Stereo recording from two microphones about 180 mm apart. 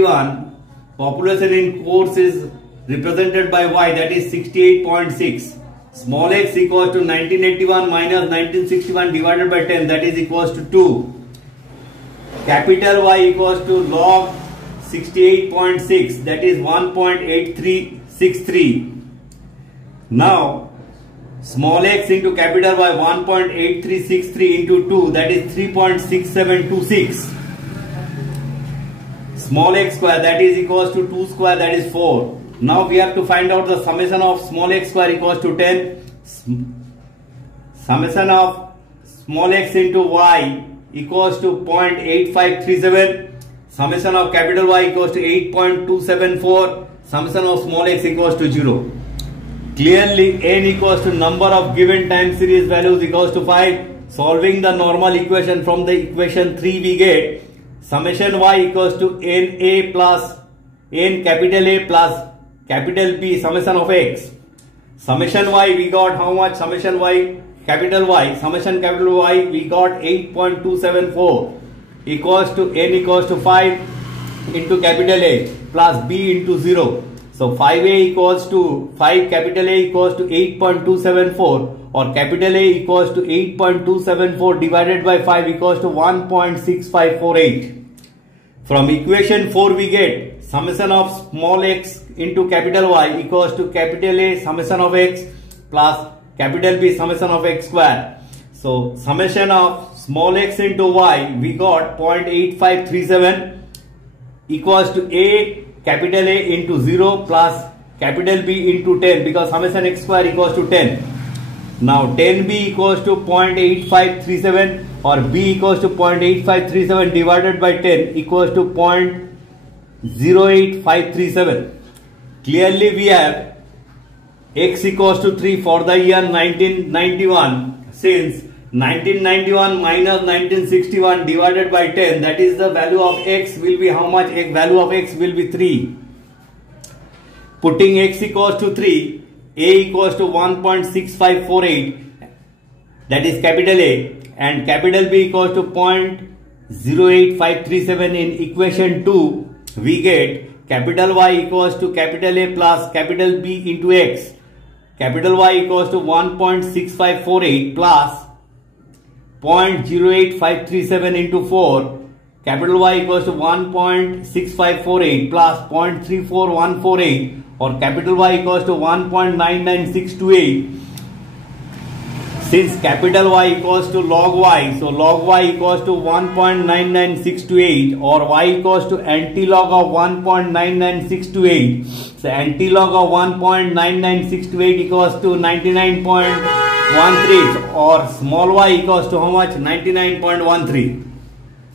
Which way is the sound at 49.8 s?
55° right (ahead or behind).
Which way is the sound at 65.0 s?
40° right (ahead or behind).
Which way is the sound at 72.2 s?
40° right (ahead or behind).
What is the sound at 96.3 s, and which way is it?
A man's voice, 35° right (ahead or behind).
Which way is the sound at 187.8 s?
30° right (ahead or behind).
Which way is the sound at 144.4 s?
40° right (ahead or behind).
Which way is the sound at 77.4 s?
40° right (ahead or behind).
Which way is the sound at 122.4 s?
40° right (ahead or behind).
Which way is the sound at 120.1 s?
25° right (ahead or behind).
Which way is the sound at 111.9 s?
40° right (ahead or behind).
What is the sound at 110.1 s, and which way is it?
Speech, 40° right (ahead or behind).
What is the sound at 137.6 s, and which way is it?
A man's voice, 35° right (ahead or behind).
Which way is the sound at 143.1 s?
45° right (ahead or behind).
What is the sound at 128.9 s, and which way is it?
A man's voice, 50° right (ahead or behind).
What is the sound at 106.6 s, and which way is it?
Speech, 30° right (ahead or behind).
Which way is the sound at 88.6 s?
45° right (ahead or behind).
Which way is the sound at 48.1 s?
70° right (ahead or behind).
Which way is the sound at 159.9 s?
35° right (ahead or behind).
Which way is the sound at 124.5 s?
30° right (ahead or behind).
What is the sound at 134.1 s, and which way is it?
A man's voice, 50° right (ahead or behind).